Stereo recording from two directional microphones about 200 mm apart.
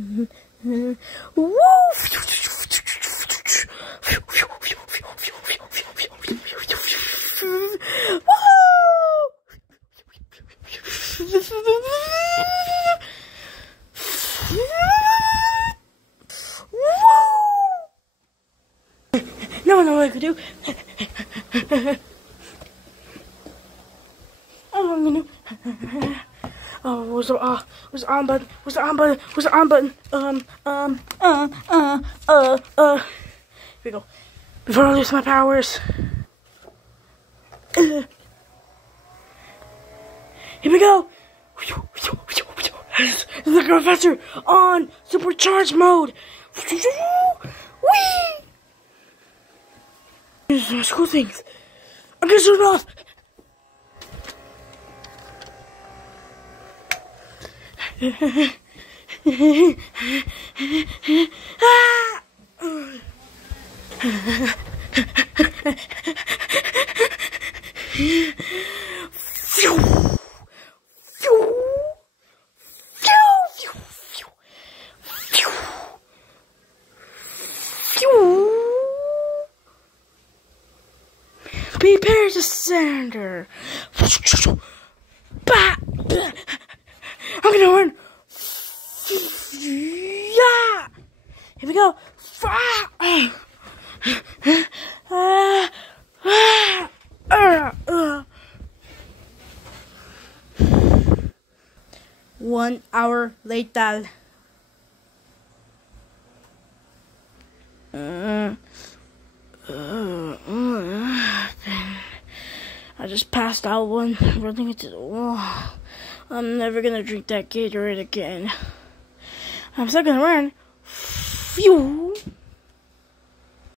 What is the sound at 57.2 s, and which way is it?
Dog, 5° right (ahead or behind).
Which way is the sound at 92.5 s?
5° left (ahead or behind).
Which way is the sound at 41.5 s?
10° right (ahead or behind).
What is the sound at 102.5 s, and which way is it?
Speech, centre (ahead or behind).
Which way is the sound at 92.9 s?
25° left (ahead or behind).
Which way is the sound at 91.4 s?
15° left (ahead or behind).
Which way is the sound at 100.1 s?
5° right (ahead or behind).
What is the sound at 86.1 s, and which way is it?
Speech, 20° left (ahead or behind).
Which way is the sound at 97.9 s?
10° right (ahead or behind).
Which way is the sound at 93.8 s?
10° left (ahead or behind).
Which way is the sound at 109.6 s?
10° left (ahead or behind).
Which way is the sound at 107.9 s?
5° left (ahead or behind).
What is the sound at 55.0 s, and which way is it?
Tick-tock, 20° right (ahead or behind).